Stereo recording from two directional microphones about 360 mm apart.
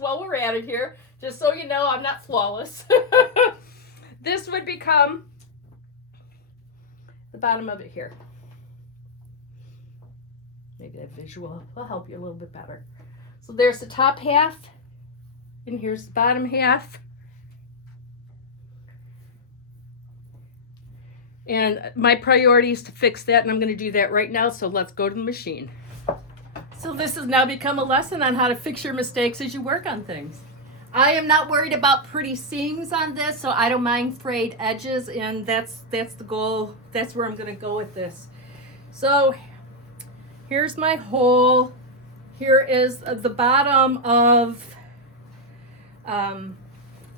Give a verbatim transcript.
While we're at it here, just so you know, I'm not flawless. This would become the bottom of it here. Maybe that visual will help you a little bit better. So there's the top half, and here's the bottom half. And my priority is to fix that, and I'm going to do that right now, so let's go to the machine. So this has now become a lesson on how to fix your mistakes as you work on things. I am not worried about pretty seams on this, so I don't mind frayed edges, and that's that's the goal. That's where I'm going to go with this. So here's my hole. Here is the bottom of um,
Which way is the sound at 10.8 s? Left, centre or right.
Left.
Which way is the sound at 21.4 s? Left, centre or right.
Left.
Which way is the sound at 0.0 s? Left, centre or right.
Centre.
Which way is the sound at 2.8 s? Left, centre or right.
Centre.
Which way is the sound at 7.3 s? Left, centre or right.
Left.